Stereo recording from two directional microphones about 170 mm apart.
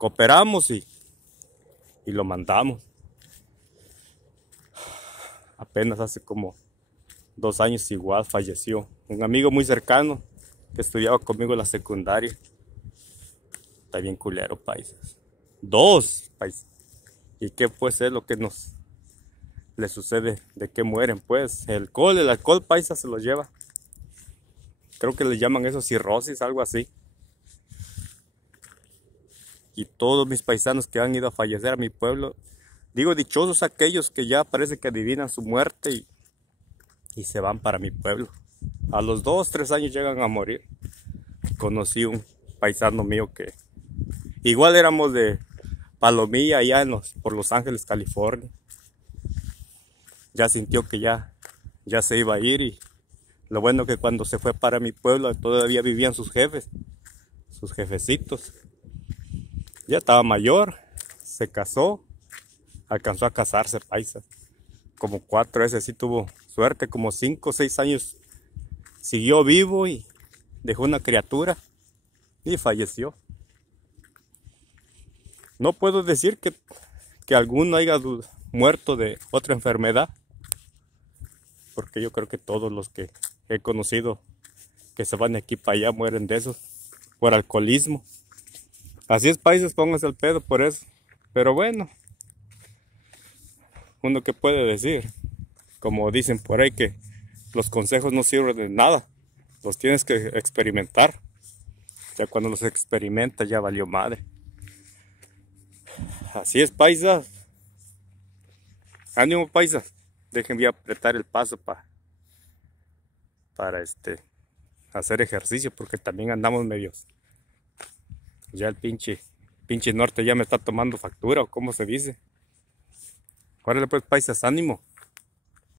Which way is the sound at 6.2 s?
30° right (ahead or behind).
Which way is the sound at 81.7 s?
35° right (ahead or behind).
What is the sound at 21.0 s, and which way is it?
Speech, 25° right (ahead or behind).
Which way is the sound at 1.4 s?
35° right (ahead or behind).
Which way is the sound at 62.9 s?
30° right (ahead or behind).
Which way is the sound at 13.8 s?
25° right (ahead or behind).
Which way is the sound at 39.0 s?
40° right (ahead or behind).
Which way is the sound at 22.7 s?
20° right (ahead or behind).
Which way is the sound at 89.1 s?
25° right (ahead or behind).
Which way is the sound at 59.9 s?
35° right (ahead or behind).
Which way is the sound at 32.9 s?
15° right (ahead or behind).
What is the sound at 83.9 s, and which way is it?
Speech, 40° right (ahead or behind).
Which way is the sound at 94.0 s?
40° right (ahead or behind).